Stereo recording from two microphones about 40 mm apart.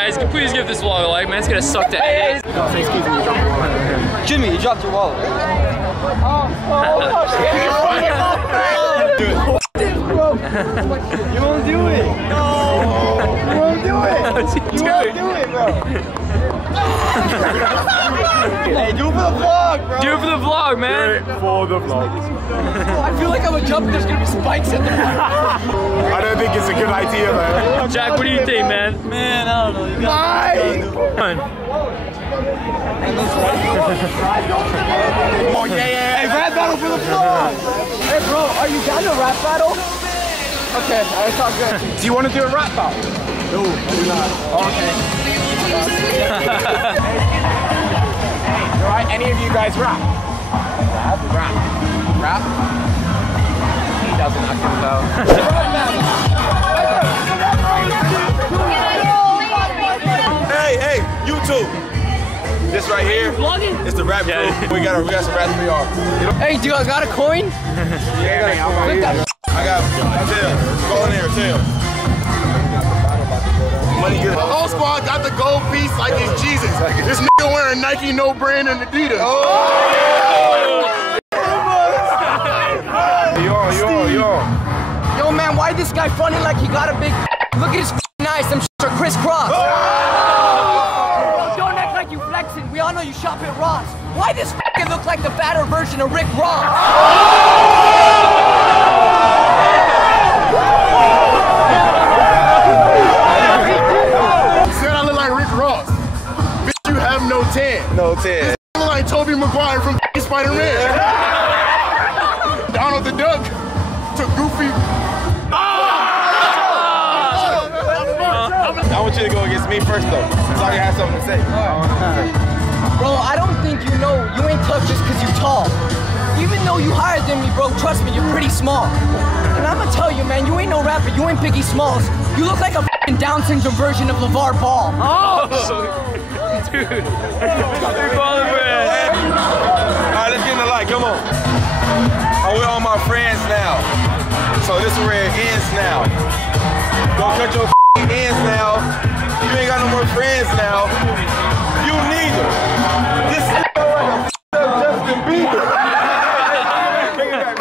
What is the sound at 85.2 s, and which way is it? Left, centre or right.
A man's voice, centre.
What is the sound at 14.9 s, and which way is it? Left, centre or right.
Speech, right.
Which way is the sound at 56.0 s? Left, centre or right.
Left.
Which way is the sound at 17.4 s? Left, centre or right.
Right.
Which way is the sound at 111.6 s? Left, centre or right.
Left.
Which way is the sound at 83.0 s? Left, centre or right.
Centre.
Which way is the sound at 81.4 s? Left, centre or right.
Centre.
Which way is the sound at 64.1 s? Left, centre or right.
Centre.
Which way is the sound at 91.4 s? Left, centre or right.
Left.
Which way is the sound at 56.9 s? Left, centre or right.
Left.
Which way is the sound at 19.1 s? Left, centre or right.
Right.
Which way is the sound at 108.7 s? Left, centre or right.
Centre.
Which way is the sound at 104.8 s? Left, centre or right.
Centre.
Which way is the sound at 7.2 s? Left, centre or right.
Right.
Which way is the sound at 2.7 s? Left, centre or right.
Left.